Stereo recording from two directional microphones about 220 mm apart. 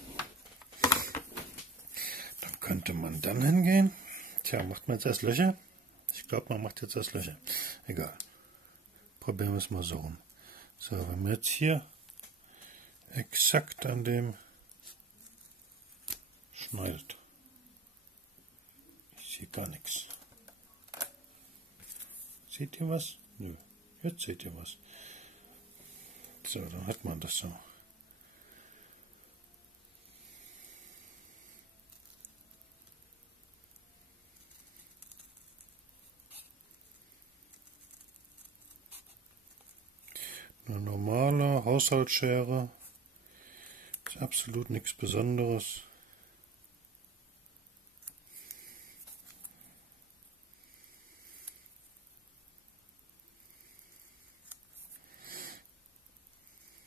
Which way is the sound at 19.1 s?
30° right (ahead or behind).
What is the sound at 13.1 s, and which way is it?
Speech, 40° right (ahead or behind).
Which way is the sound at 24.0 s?
30° right (ahead or behind).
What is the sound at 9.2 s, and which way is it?
Speech, 40° right (ahead or behind).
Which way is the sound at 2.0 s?
40° right (ahead or behind).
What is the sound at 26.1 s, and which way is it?
Speech, 35° right (ahead or behind).